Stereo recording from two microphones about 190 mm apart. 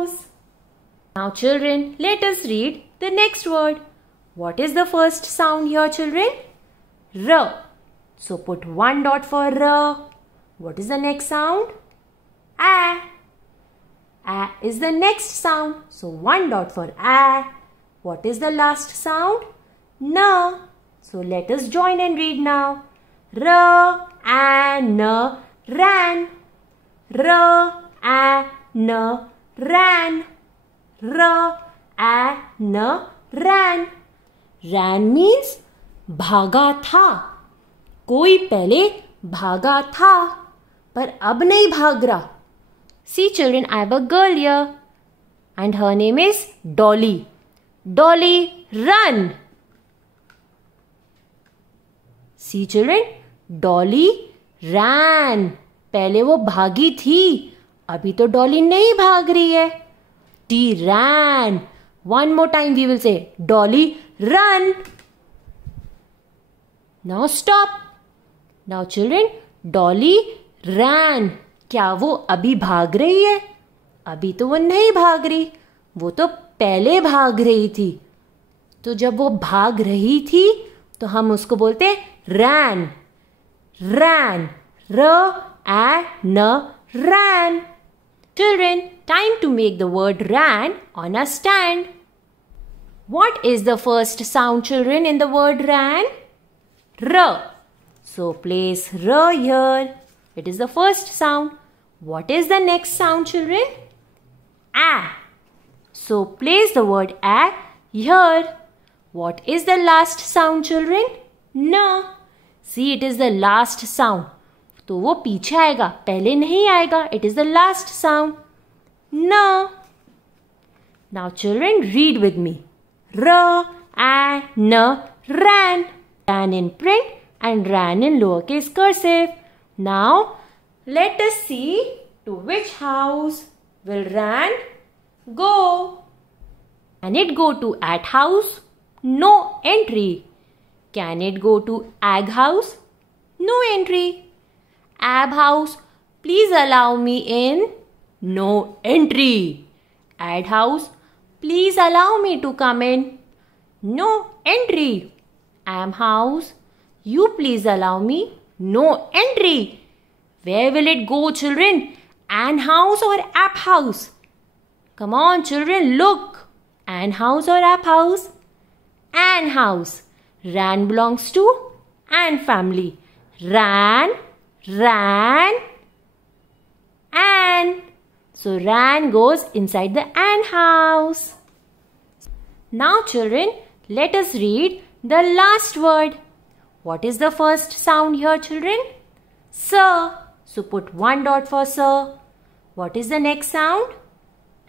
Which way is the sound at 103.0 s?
35° right (ahead or behind).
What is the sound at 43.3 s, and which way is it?
A woman's voice, 5° right (ahead or behind).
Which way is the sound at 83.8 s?
15° right (ahead or behind).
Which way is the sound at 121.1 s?
5° left (ahead or behind).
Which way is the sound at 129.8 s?
5° left (ahead or behind).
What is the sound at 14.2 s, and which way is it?
A woman's voice, 15° left (ahead or behind).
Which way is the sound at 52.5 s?
15° right (ahead or behind).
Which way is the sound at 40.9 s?
15° left (ahead or behind).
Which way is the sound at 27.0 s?
10° left (ahead or behind).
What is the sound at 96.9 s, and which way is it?
A woman's voice, 5° right (ahead or behind).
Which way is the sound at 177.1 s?
10° left (ahead or behind).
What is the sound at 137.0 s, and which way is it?
Speech, 5° left (ahead or behind).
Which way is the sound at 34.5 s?
30° left (ahead or behind).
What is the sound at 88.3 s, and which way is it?
A woman's voice, 5° left (ahead or behind).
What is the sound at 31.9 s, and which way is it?
A child's voice, 10° left (ahead or behind).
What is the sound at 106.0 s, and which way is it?
Speech, 5° left (ahead or behind).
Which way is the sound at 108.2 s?
5° left (ahead or behind).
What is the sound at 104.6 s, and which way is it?
Speech, 10° left (ahead or behind).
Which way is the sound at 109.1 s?
5° left (ahead or behind).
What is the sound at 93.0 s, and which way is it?
A woman's voice, 5° left (ahead or behind).